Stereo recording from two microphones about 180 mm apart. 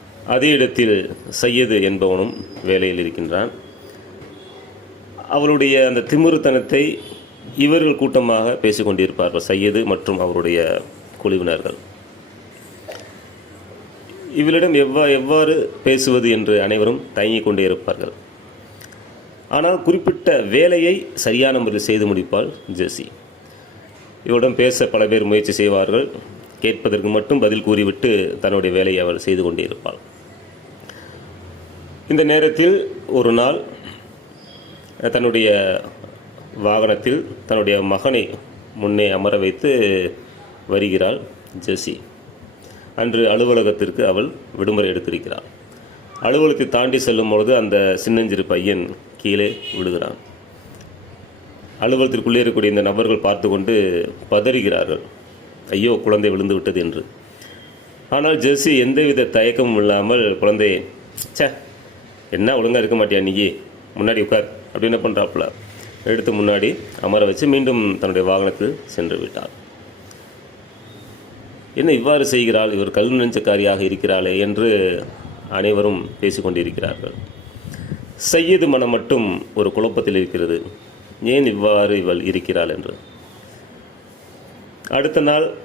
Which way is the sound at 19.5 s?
45° left (ahead or behind).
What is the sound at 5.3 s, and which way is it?
Speech, 45° left (ahead or behind).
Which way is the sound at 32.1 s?
35° left (ahead or behind).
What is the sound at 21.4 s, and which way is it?
Speech, 45° left (ahead or behind).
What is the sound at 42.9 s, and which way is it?
Speech, 40° left (ahead or behind).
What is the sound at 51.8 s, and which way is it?
A man's voice, 45° left (ahead or behind).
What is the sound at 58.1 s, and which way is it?
Speech, 45° left (ahead or behind).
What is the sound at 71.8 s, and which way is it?
Speech, 40° left (ahead or behind).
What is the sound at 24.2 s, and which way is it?
Speech, 45° left (ahead or behind).